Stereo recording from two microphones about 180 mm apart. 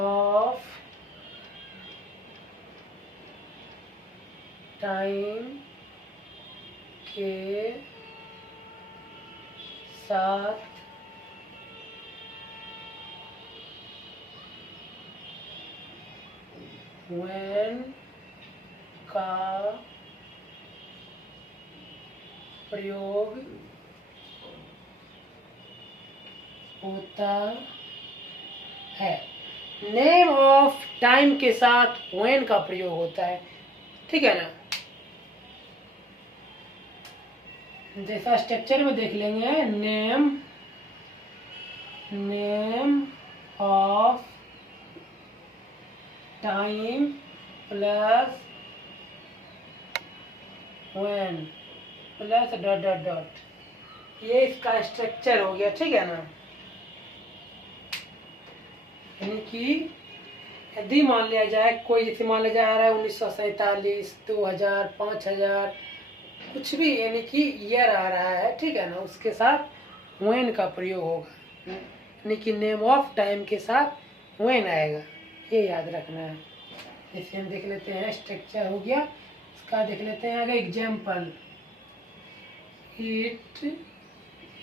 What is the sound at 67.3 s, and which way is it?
A woman's voice, 20° right (ahead or behind).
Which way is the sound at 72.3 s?
Centre (ahead or behind).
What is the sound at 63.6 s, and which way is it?
A woman's voice, 20° right (ahead or behind).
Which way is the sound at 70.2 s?
5° right (ahead or behind).